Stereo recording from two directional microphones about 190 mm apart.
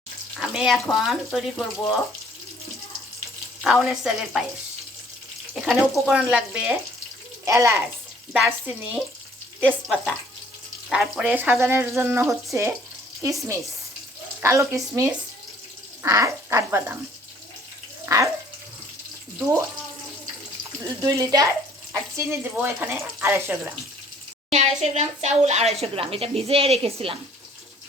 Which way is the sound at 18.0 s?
15° right (ahead or behind).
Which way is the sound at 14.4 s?
15° right (ahead or behind).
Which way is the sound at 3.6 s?
Centre (ahead or behind).